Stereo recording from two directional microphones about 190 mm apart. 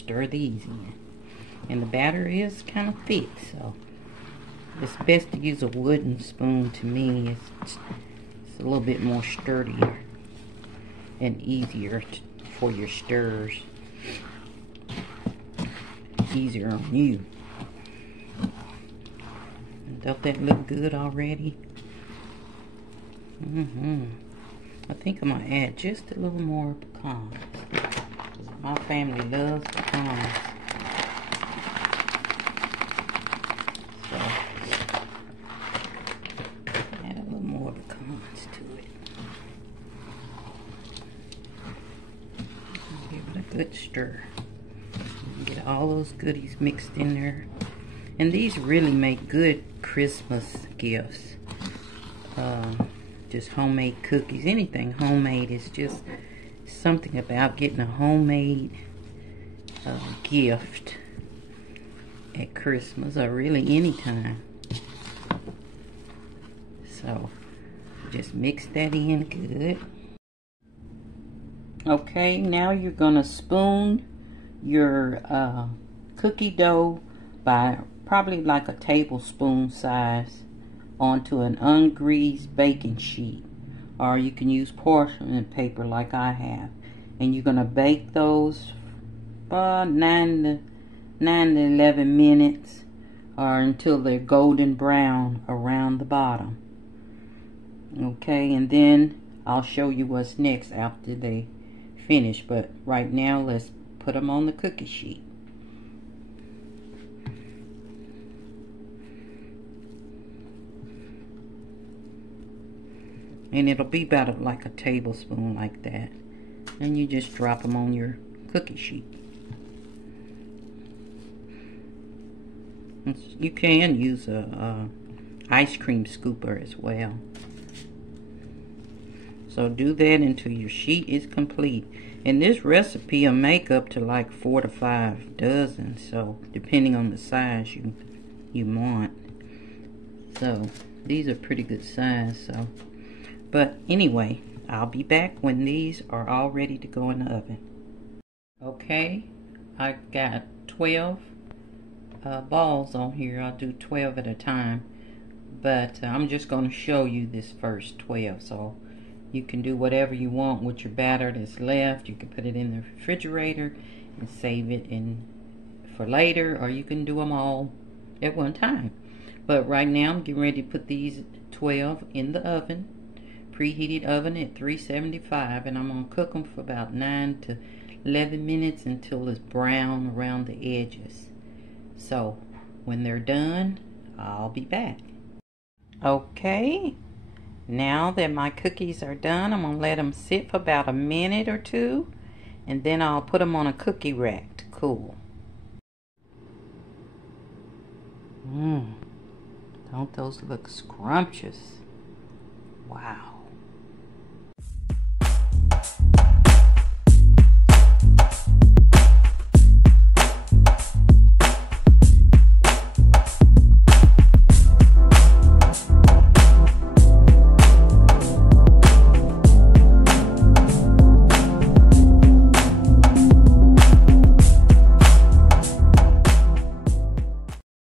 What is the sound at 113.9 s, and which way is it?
Speech, 55° right (ahead or behind).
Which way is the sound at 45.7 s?
60° right (ahead or behind).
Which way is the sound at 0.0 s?
45° right (ahead or behind).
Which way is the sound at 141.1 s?
55° right (ahead or behind).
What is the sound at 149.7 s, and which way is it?
Speech, 35° right (ahead or behind).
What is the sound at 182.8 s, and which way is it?
Speech, 40° right (ahead or behind).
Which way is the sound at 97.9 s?
15° right (ahead or behind).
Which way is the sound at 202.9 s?
Centre (ahead or behind).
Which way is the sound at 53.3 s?
60° right (ahead or behind).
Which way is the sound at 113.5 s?
55° right (ahead or behind).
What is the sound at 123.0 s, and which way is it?
Speech, 60° right (ahead or behind).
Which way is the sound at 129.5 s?
60° right (ahead or behind).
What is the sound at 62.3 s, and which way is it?
Speech, 60° right (ahead or behind).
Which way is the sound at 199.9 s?
Centre (ahead or behind).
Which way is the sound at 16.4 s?
55° right (ahead or behind).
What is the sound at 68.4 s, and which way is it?
Speech, 60° right (ahead or behind).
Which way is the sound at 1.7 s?
50° right (ahead or behind).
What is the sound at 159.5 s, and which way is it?
Speech, 40° right (ahead or behind).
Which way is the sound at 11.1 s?
50° right (ahead or behind).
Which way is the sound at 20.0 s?
50° right (ahead or behind).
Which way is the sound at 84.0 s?
30° right (ahead or behind).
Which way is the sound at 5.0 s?
50° right (ahead or behind).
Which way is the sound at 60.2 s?
60° right (ahead or behind).